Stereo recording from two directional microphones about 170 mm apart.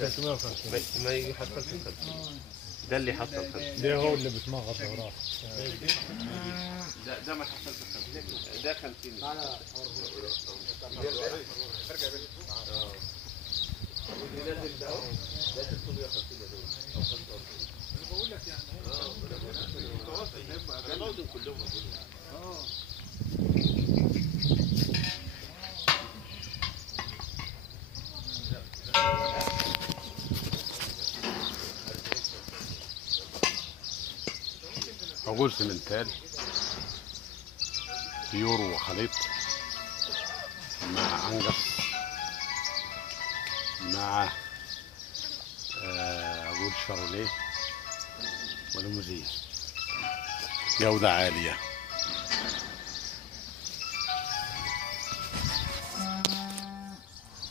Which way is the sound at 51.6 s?
50° left (ahead or behind).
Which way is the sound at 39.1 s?
40° left (ahead or behind).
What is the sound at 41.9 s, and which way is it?
Music, 45° left (ahead or behind).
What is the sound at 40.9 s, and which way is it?
Speech, 5° left (ahead or behind).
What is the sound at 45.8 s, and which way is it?
Music, 45° left (ahead or behind).